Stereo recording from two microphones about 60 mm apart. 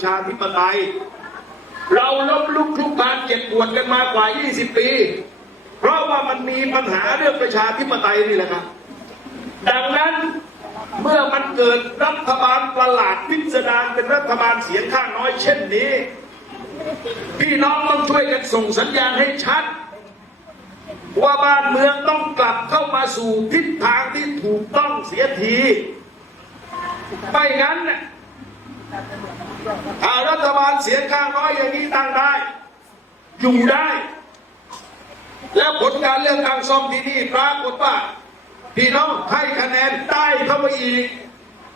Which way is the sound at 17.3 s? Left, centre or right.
Right.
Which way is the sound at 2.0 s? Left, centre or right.
Right.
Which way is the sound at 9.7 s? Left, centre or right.
Right.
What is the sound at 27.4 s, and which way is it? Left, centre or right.
A man's voice, right.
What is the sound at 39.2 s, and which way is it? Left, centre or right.
A man's voice, right.